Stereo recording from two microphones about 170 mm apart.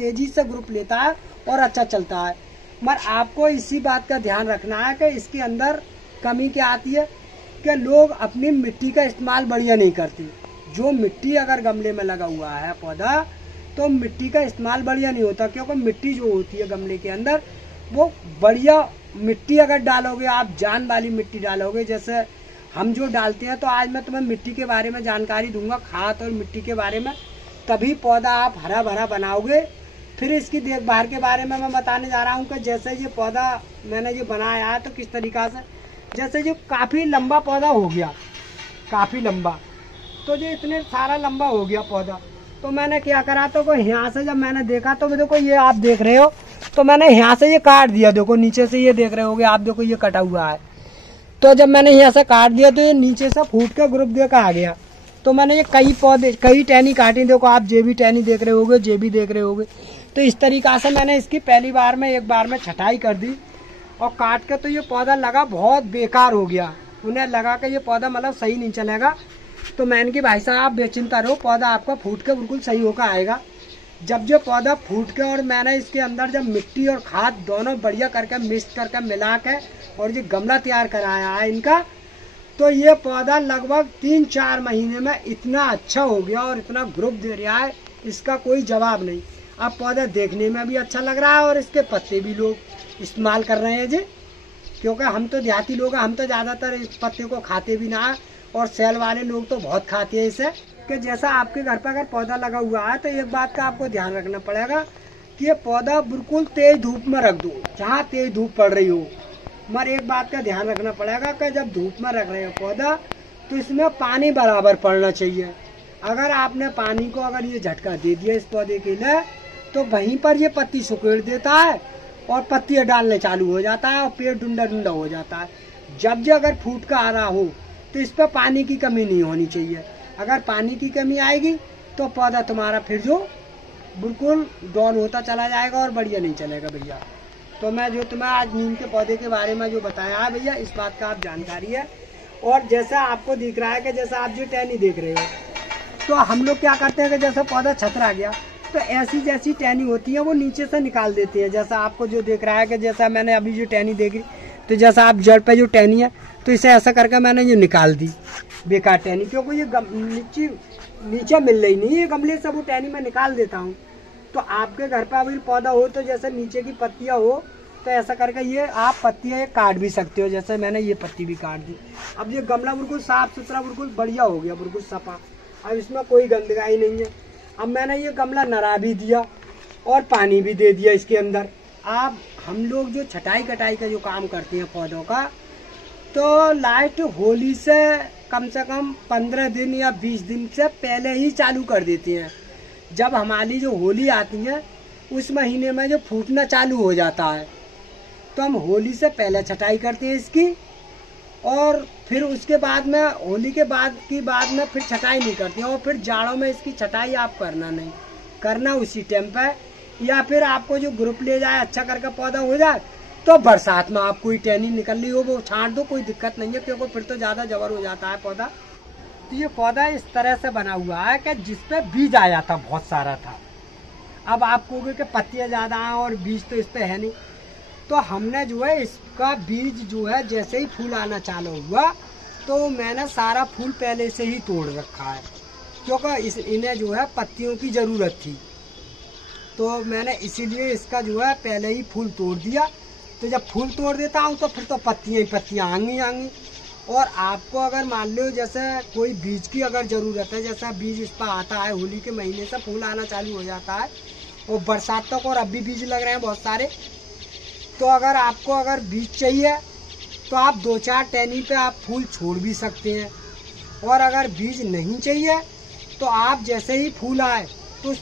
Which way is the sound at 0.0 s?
15° right (ahead or behind).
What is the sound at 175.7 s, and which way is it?
A man's voice, 15° right (ahead or behind).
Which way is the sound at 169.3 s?
25° right (ahead or behind).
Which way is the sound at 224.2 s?
20° right (ahead or behind).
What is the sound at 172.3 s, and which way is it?
Speech, 30° right (ahead or behind).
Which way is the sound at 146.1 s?
20° right (ahead or behind).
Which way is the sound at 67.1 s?
20° right (ahead or behind).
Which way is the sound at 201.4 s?
20° right (ahead or behind).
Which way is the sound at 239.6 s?
15° right (ahead or behind).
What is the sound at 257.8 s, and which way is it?
Speech, 15° right (ahead or behind).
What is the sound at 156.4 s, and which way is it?
Speech, 90° right.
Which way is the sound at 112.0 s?
15° right (ahead or behind).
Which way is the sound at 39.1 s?
25° right (ahead or behind).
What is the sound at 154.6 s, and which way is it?
Speech, 90° right.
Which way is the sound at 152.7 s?
50° right (ahead or behind).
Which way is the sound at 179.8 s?
15° right (ahead or behind).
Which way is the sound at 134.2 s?
15° right (ahead or behind).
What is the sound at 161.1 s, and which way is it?
A man's voice, 15° right (ahead or behind).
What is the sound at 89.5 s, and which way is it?
Speech, 20° right (ahead or behind).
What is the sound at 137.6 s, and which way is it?
Speech, 10° right (ahead or behind).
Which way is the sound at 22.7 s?
15° right (ahead or behind).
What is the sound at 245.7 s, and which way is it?
Speech, 20° right (ahead or behind).